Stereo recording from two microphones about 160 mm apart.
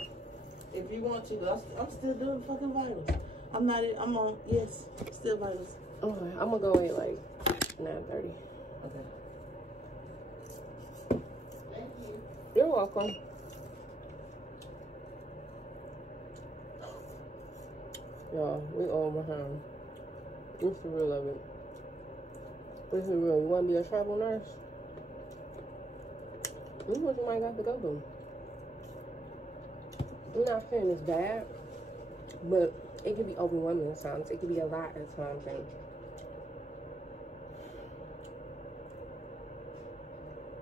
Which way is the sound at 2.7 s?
30° right (ahead or behind).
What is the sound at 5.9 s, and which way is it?
Speech, 20° left (ahead or behind).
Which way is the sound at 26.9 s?
20° left (ahead or behind).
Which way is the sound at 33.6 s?
20° left (ahead or behind).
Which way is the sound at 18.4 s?
20° left (ahead or behind).